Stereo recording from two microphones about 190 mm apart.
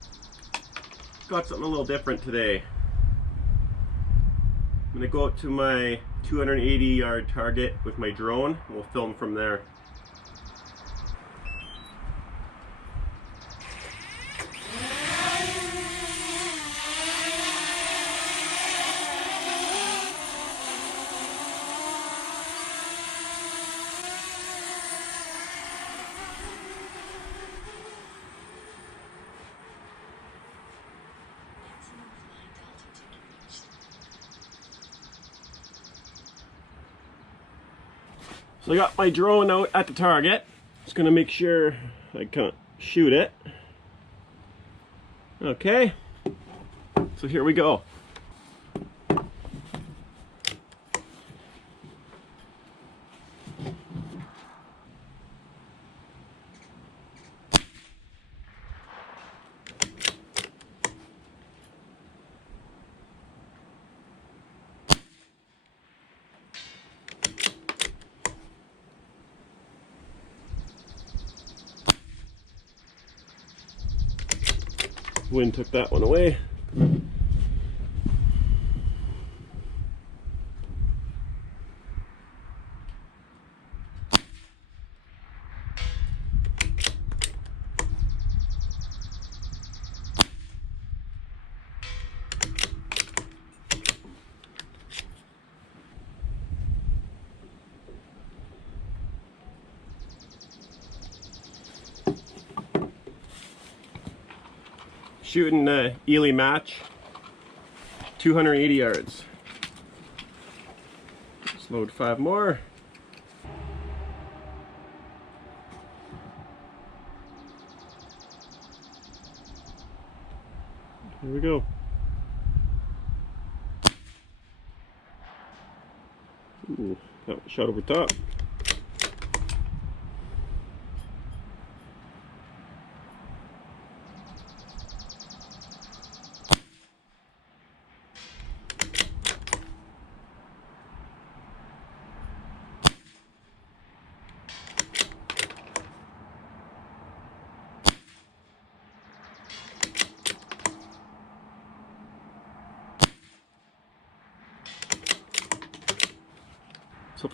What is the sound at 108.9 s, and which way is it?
Mechanisms, centre (ahead or behind).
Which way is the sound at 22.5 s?
30° left (ahead or behind).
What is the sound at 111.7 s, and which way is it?
Speech, 25° left (ahead or behind).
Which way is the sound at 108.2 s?
25° left (ahead or behind).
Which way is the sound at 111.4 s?
Centre (ahead or behind).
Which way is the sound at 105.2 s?
25° left (ahead or behind).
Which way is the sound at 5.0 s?
Centre (ahead or behind).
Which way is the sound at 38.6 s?
30° left (ahead or behind).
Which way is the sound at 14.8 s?
Centre (ahead or behind).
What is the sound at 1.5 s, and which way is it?
Speech, centre (ahead or behind).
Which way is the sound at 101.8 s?
30° left (ahead or behind).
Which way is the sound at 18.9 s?
30° left (ahead or behind).